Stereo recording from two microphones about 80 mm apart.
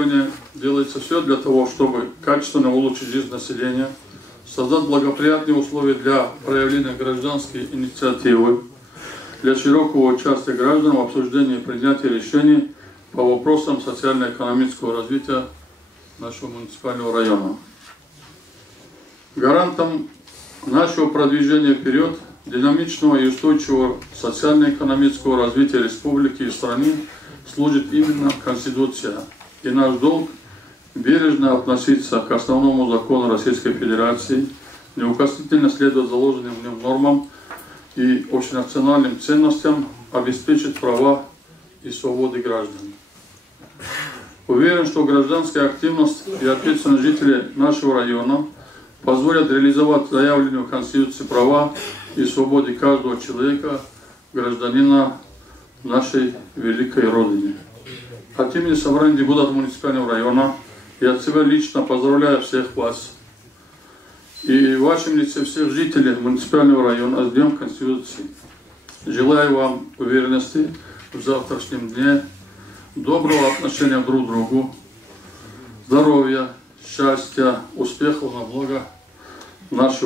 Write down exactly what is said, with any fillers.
Сегодня делается все для того, чтобы качественно улучшить жизнь населения, создать благоприятные условия для проявления гражданской инициативы, для широкого участия граждан в обсуждении и принятии решений по вопросам социально-экономического развития нашего муниципального района. Гарантом нашего продвижения вперед, динамичного и устойчивого социально-экономического развития республики и страны служит именно Конституция. И наш долг бережно относиться к основному закону Российской Федерации, неукоснительно следовать заложенным в нем нормам и общенациональным ценностям, обеспечить права и свободы граждан. Уверен, что гражданская активность и ответственность жителей нашего района позволят реализовать заявленную в Конституции права и свободы каждого человека, гражданина нашей великой Родины. От имени собрания депутатов муниципального района и от себя лично поздравляю всех вас и в вашем лице всех жителей муниципального района с Днем Конституции. Желаю вам уверенности в завтрашнем дне, доброго отношения друг к другу, здоровья, счастья, успехов на благо нашего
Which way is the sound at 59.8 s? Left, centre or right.
Centre.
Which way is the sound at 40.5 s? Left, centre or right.
Left.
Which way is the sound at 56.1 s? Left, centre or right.
Centre.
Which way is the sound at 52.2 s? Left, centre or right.
Centre.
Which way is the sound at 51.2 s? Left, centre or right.
Left.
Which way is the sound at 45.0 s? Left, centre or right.
Centre.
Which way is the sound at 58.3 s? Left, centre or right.
Centre.